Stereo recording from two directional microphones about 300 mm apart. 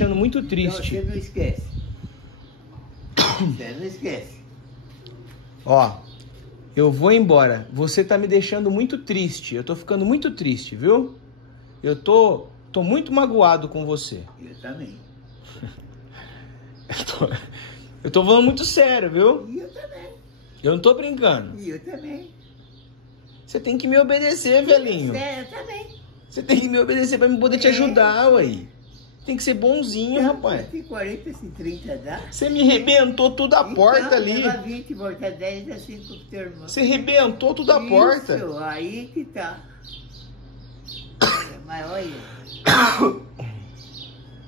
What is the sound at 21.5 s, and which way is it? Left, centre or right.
A woman's voice, centre.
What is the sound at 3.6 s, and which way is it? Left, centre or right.
A woman's voice, centre.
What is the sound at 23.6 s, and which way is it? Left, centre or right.
A man's voice, centre.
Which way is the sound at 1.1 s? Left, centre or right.
Centre.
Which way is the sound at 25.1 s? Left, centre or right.
Centre.